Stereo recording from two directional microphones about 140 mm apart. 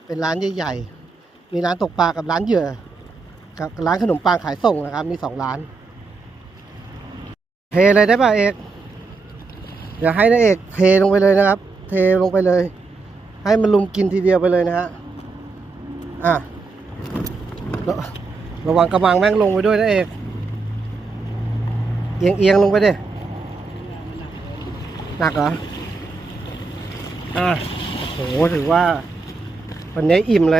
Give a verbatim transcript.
เป็นร้านใหญ่ๆมีร้านตกปลากับร้านเหยื่อกับร้านขนมปังขายส่งนะครับมีสองร้านเทเลยได้ป่ะเอกเดี๋ยวให้น้าเอกเทลงไปเลยนะครับเทลงไปเลยให้มันลุมกินทีเดียวไปเลยนะฮะอ่ะระวังกระมังแม่งลงไปด้วยนะเอกเอียงเอียงลงไปดิหนักเหรออ่ะโอ้โหถือว่าวันนี้อิ่มเลย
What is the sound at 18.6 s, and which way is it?
Speech, 5° right (ahead or behind).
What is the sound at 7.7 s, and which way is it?
Speech, 5° right (ahead or behind).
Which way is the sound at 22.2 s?
Centre (ahead or behind).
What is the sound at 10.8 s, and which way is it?
Speech, 10° right (ahead or behind).